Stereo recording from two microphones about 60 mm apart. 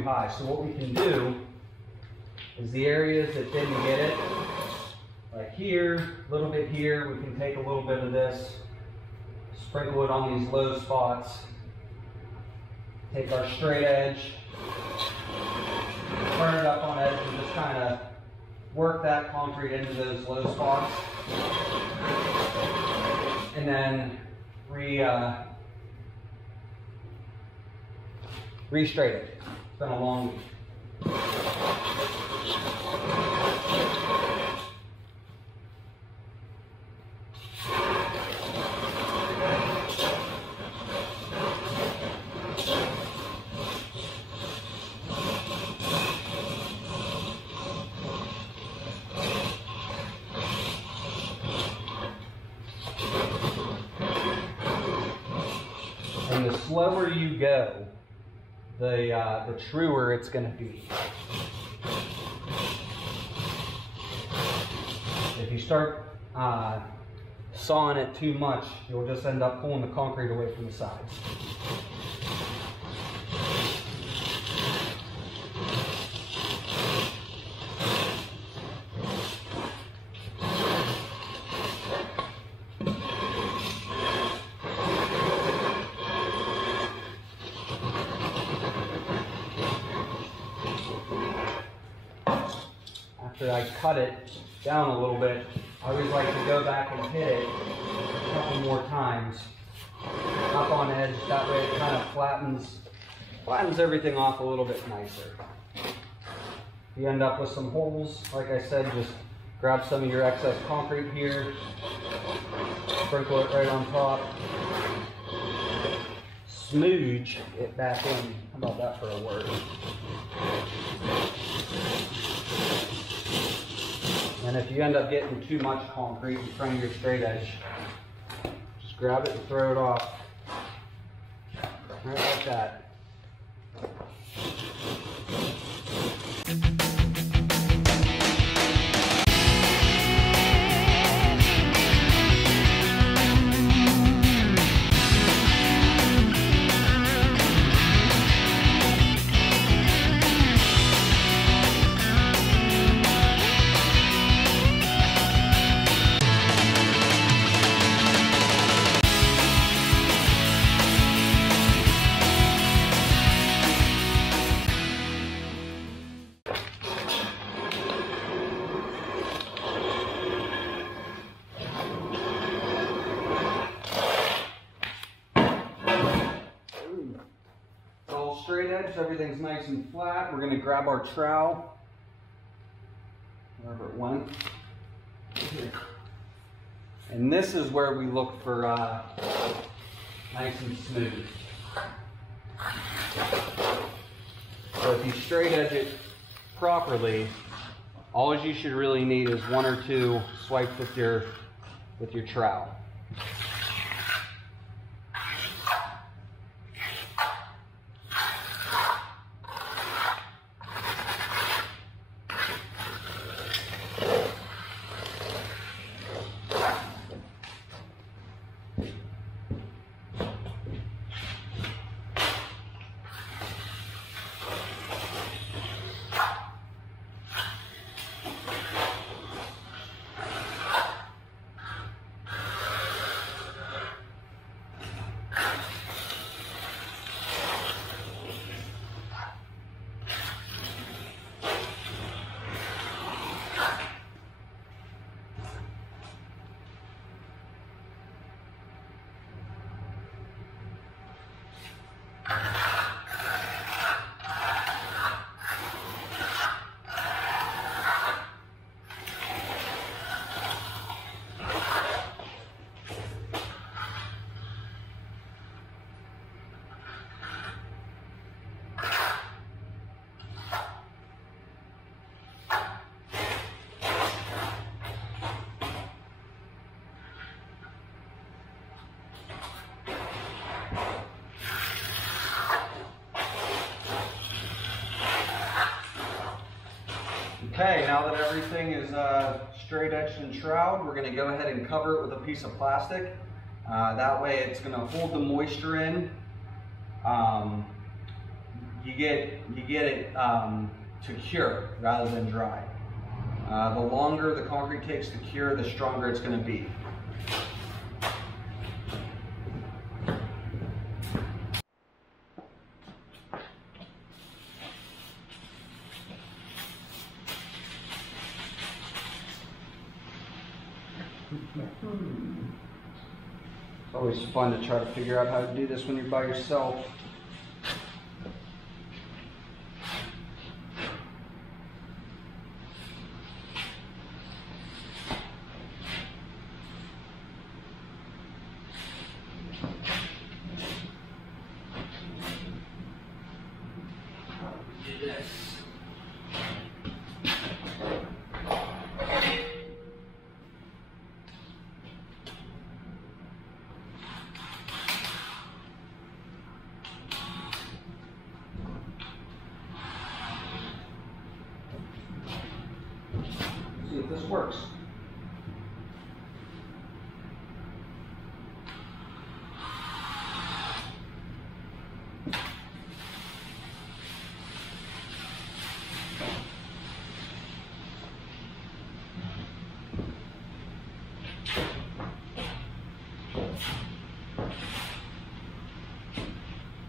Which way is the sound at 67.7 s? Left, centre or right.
Right.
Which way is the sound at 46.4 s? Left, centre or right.
Centre.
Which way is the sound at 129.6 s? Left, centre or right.
Centre.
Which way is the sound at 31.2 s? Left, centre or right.
Centre.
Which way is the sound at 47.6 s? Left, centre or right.
Centre.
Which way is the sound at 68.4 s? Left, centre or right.
Right.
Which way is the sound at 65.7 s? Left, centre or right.
Centre.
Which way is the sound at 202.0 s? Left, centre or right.
Centre.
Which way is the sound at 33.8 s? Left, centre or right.
Centre.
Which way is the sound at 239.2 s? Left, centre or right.
Left.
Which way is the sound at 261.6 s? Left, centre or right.
Centre.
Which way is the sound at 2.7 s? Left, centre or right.
Centre.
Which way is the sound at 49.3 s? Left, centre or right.
Centre.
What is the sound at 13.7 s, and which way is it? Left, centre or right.
Speech, centre.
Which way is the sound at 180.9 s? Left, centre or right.
Right.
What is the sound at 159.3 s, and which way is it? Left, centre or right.
Music, centre.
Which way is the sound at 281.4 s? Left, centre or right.
Centre.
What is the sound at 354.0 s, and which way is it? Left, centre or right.
Printer, centre.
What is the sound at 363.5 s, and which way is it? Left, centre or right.
Music, centre.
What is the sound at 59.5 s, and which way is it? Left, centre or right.
Speech, right.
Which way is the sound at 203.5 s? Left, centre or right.
Left.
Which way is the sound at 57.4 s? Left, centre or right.
Right.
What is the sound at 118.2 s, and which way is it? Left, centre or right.
Speech, centre.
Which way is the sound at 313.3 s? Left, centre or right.
Centre.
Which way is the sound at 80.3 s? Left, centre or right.
Centre.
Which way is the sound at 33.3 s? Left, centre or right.
Centre.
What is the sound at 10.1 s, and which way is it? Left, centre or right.
Speech, centre.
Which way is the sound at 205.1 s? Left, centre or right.
Left.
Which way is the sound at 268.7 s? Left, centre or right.
Left.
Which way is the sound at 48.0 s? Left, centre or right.
Centre.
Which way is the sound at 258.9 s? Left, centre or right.
Centre.